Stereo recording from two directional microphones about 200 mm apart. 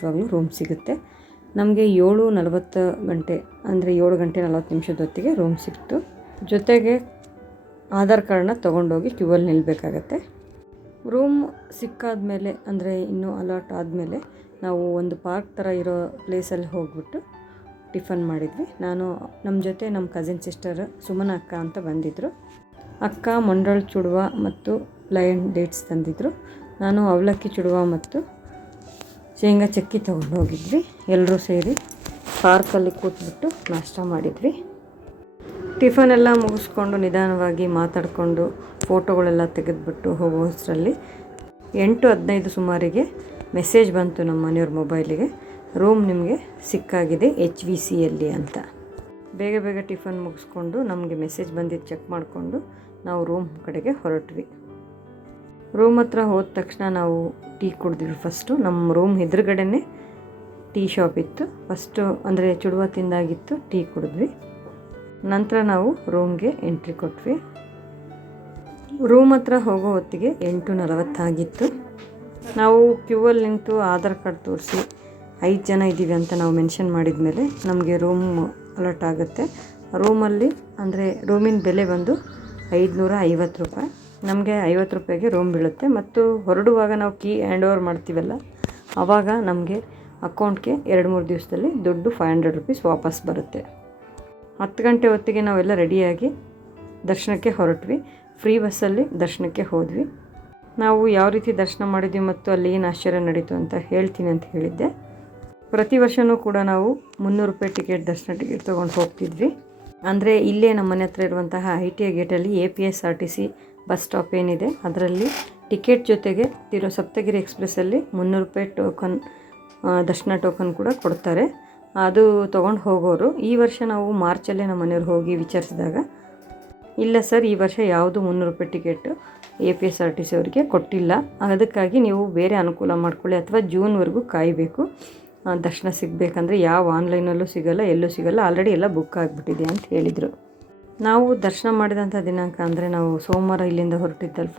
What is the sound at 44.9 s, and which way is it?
A woman's voice, 5° left (ahead or behind).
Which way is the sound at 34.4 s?
45° right (ahead or behind).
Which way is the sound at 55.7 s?
5° right (ahead or behind).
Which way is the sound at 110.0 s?
5° right (ahead or behind).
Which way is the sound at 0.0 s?
10° right (ahead or behind).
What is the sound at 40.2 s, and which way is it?
A woman's voice, 10° right (ahead or behind).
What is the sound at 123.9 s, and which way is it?
Speech, 10° right (ahead or behind).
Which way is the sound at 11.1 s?
5° right (ahead or behind).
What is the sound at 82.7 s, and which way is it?
A woman's voice, 10° right (ahead or behind).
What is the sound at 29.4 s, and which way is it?
A woman's voice, 10° right (ahead or behind).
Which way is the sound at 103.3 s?
5° right (ahead or behind).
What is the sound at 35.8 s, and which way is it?
A woman's voice, 5° right (ahead or behind).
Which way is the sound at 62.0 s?
10° right (ahead or behind).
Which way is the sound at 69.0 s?
10° right (ahead or behind).